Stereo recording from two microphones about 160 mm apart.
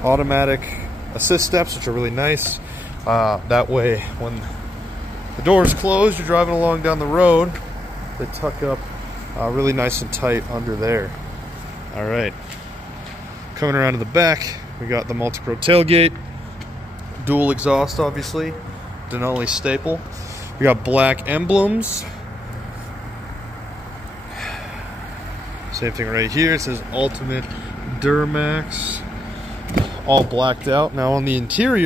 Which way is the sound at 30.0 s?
25° right (ahead or behind).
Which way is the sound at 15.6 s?
35° right (ahead or behind).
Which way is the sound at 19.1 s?
10° right (ahead or behind).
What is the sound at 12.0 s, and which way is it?
Speech, centre (ahead or behind).